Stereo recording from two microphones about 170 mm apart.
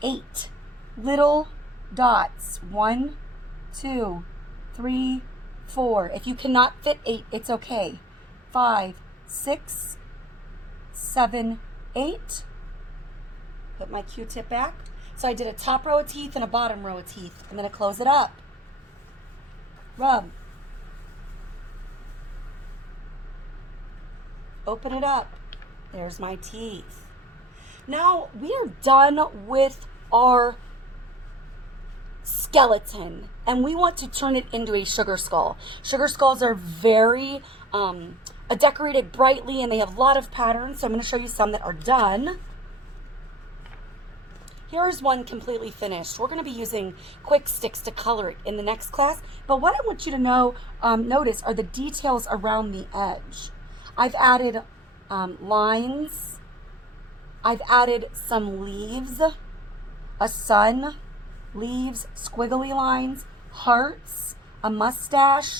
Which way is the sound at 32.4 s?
35° right (ahead or behind).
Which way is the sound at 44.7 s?
30° right (ahead or behind).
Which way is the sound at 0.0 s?
30° right (ahead or behind).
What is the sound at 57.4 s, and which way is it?
A woman's voice, 30° right (ahead or behind).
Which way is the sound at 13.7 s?
40° right (ahead or behind).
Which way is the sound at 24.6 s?
35° right (ahead or behind).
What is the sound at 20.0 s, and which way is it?
A woman's voice, 30° right (ahead or behind).